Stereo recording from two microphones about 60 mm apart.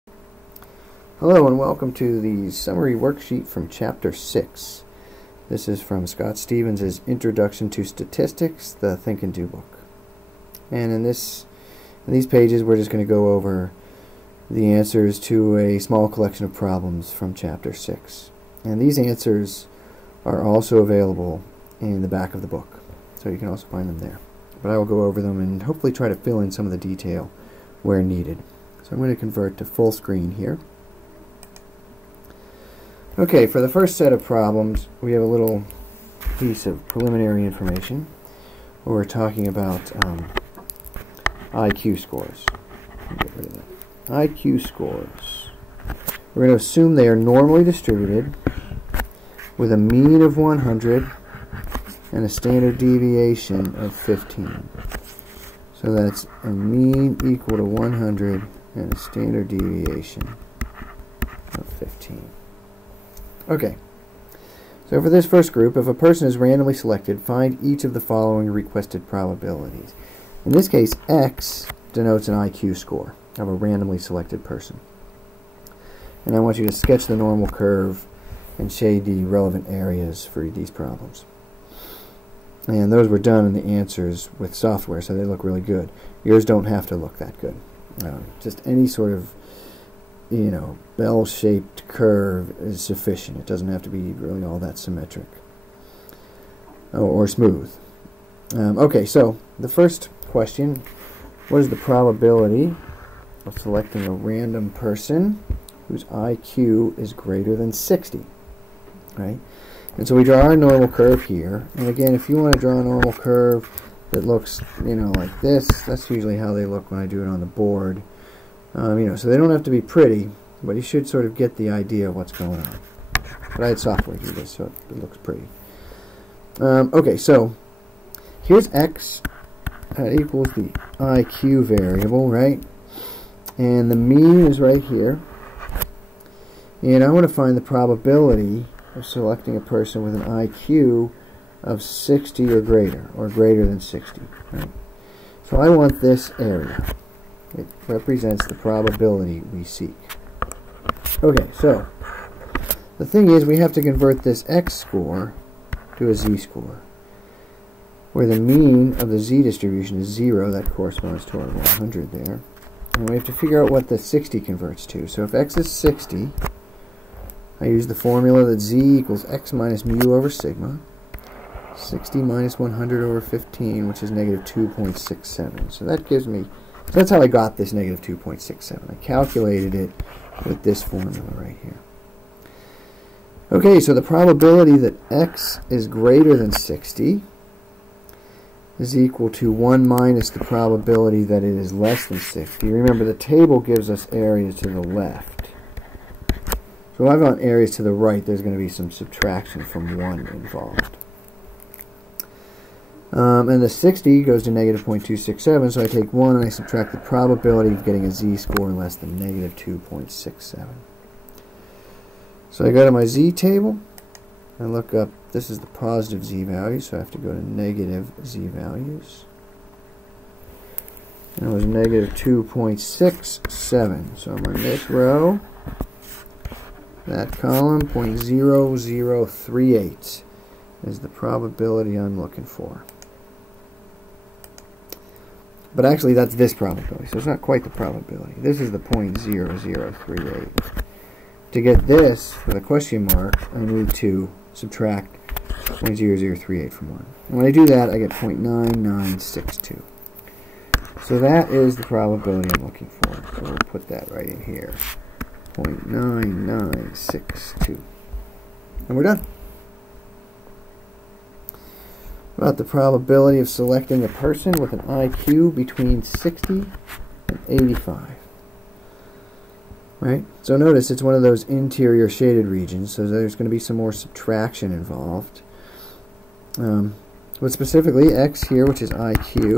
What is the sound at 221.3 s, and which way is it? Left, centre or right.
Speech, left.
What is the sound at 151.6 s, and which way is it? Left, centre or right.
Speech, left.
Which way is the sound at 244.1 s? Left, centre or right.
Centre.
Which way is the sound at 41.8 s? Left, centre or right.
Centre.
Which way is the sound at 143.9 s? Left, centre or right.
Left.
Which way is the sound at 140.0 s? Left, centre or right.
Left.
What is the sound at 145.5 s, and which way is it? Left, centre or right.
Speech, left.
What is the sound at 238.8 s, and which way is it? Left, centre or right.
Speech, left.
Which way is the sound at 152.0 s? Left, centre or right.
Left.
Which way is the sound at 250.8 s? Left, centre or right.
Left.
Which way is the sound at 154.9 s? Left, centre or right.
Centre.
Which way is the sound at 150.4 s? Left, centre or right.
Left.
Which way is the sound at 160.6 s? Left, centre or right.
Left.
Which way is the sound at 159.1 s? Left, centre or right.
Centre.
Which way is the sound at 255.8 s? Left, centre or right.
Left.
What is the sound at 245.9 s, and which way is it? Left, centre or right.
Speech, centre.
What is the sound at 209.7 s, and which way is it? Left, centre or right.
Speech, centre.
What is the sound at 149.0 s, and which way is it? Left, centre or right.
Speech, centre.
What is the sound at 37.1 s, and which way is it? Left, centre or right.
Speech, left.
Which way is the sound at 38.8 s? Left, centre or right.
Centre.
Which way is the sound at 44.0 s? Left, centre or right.
Left.